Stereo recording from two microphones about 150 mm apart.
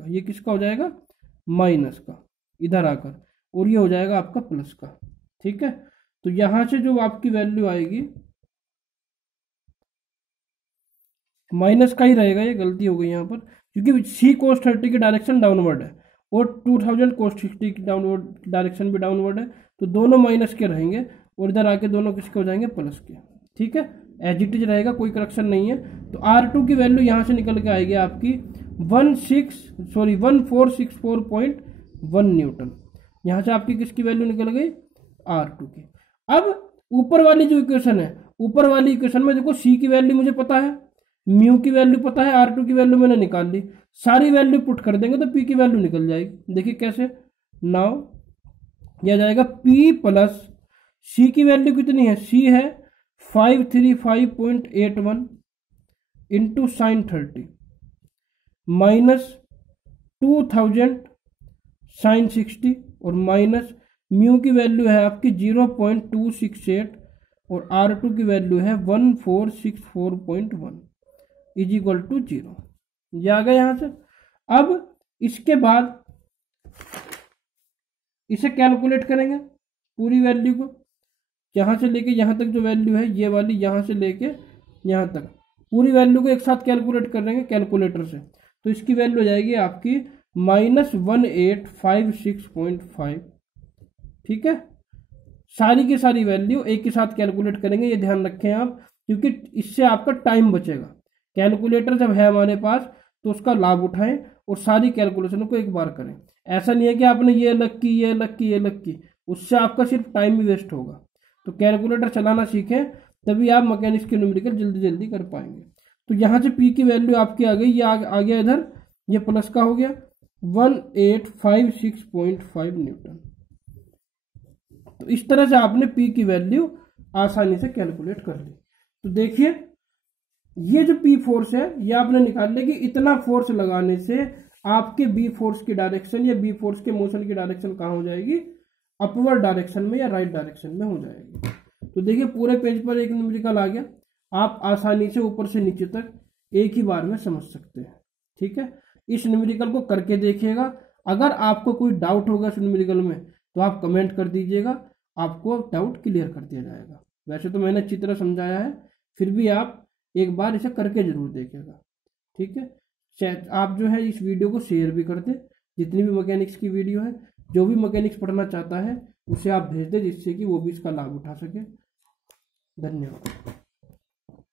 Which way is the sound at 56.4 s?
55° left (ahead or behind).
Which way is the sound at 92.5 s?
50° left (ahead or behind).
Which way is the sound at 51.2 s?
55° left (ahead or behind).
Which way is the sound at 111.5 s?
35° left (ahead or behind).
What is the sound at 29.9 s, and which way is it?
A woman's voice, 45° left (ahead or behind).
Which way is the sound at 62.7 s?
60° left (ahead or behind).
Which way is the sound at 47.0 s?
55° left (ahead or behind).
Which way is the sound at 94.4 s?
30° left (ahead or behind).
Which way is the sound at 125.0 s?
30° left (ahead or behind).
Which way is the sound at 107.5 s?
30° left (ahead or behind).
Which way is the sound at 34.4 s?
35° left (ahead or behind).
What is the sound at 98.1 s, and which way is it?
Speech, 40° left (ahead or behind).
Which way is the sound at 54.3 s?
60° left (ahead or behind).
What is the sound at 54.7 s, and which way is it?
Speech, 50° left (ahead or behind).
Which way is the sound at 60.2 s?
50° left (ahead or behind).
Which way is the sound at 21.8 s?
55° left (ahead or behind).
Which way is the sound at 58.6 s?
55° left (ahead or behind).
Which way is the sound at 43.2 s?
30° left (ahead or behind).